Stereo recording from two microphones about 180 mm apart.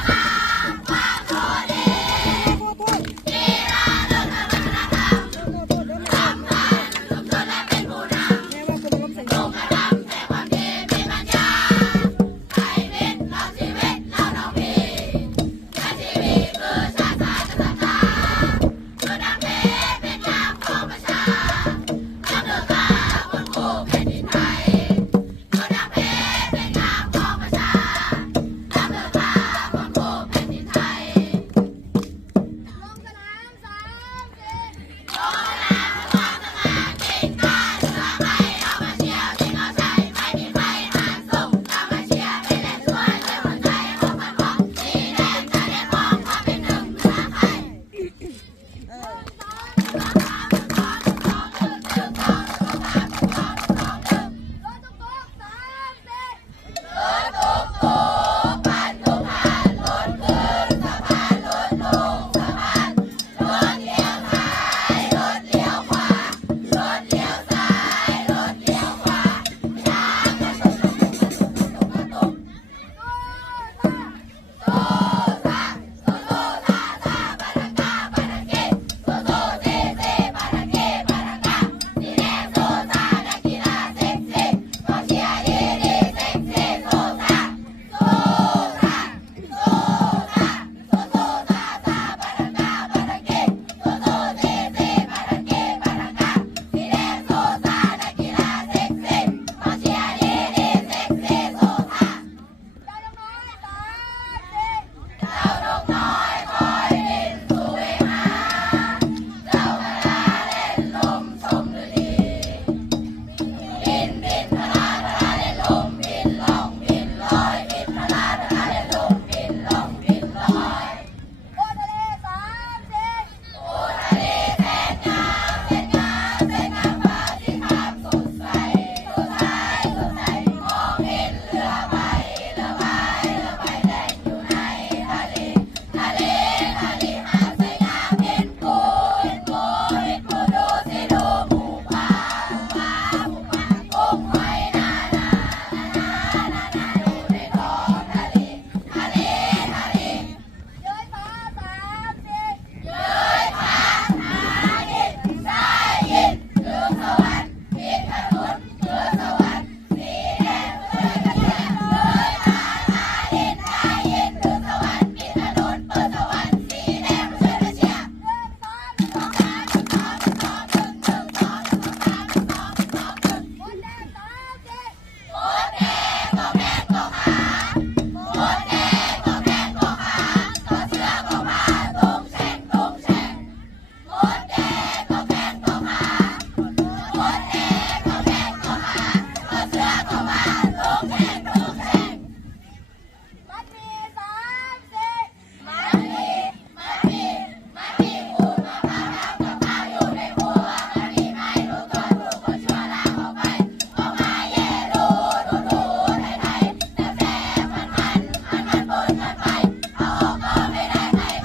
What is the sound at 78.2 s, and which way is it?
Music, centre (ahead or behind).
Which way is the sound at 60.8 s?
15° left (ahead or behind).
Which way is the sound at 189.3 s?
20° left (ahead or behind).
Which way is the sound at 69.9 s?
15° left (ahead or behind).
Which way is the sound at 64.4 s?
Centre (ahead or behind).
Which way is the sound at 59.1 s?
5° left (ahead or behind).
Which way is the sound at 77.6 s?
15° left (ahead or behind).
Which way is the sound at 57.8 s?
5° left (ahead or behind).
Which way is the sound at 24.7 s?
25° left (ahead or behind).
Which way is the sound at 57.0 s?
10° left (ahead or behind).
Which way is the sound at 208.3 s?
15° left (ahead or behind).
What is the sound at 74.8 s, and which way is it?
Music, centre (ahead or behind).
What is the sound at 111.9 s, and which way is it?
Music, 25° left (ahead or behind).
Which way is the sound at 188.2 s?
20° left (ahead or behind).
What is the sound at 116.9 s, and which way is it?
Music, 10° left (ahead or behind).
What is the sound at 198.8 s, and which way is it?
Crowd, 25° left (ahead or behind).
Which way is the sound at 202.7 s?
Centre (ahead or behind).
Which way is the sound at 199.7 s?
5° left (ahead or behind).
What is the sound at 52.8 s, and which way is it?
Music, 10° left (ahead or behind).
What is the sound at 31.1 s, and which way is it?
Music, 20° left (ahead or behind).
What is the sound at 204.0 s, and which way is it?
Music, centre (ahead or behind).